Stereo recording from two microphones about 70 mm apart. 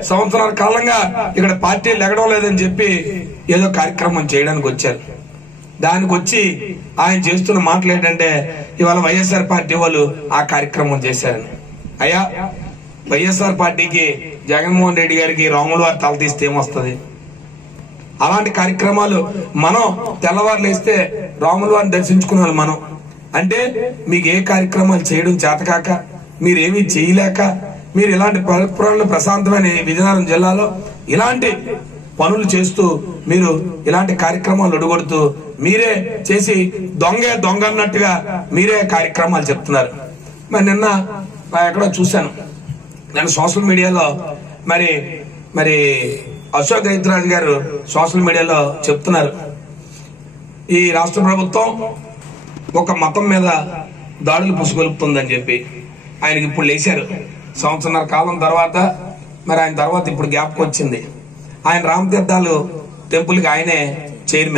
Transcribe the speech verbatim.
సంవత్సరాల కాలంగా ఇక్కడ పార్టీ లెగడం లేదని చెప్పి ఏదో కార్యక్రమం చేయడానికి వచ్చారు. దానికి వచ్చి ఆయన చేస్తున్న మాటలు ఏంటంటే ఇవాళ వైఎస్ఆర్ పార్టీ వాళ్ళు ఆ కార్యక్రమం చేశారని. అయ్యా, వైఎస్ఆర్ పార్టీకి జగన్మోహన్ రెడ్డి గారికి రాములు వారు తల తీస్తే ఏమొస్తుంది? అలాంటి కార్యక్రమాలు మనం తెల్లవారులు వేస్తే రాములు వారిని దర్శించుకున్నాను మనం. అంటే మీకు ఏ కార్యక్రమాలు చేయడం చేతకాక, మీరేమీ చేయలేక, మీరు ఇలాంటి పలుపురాలను ప్రశాంతమైన విజయనగరం జిల్లాలో ఇలాంటి పనులు చేస్తూ మీరు ఇలాంటి కార్యక్రమాలు అడుగొడుతూ మీరే చేసి దొంగే దొంగ అన్నట్టుగా మీరే కార్యక్రమాలు చెప్తున్నారు. మరి నిన్న ఎక్కడో చూశాను, నేను సోషల్ మీడియాలో మరి మరి అశోక్ గజపతిరాజు గారు సోషల్ మీడియాలో చెప్తున్నారు, ఈ రాష్ట్ర ప్రభుత్వం ఒక మతం మీద దాడులు పుసుగొలుపుతుందని చెప్పి. ఆయనకి ఇప్పుడు లేచారు సంవత్సరాల కాలం తర్వాత, మరి ఆయన తర్వాత ఇప్పుడు గ్యాప్కి వచ్చింది. ఆయన రామతీర్థాలు టెంపుల్కి ఆయనే చైర్మన్.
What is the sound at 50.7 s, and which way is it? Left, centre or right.
A man's voice, left.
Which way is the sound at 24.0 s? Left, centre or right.
Left.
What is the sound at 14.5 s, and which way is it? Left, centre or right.
A man's voice, left.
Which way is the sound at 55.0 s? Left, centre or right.
Centre.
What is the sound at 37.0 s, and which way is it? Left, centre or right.
A man's voice, left.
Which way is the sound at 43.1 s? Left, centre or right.
Left.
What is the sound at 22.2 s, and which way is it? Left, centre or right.
A man's voice, left.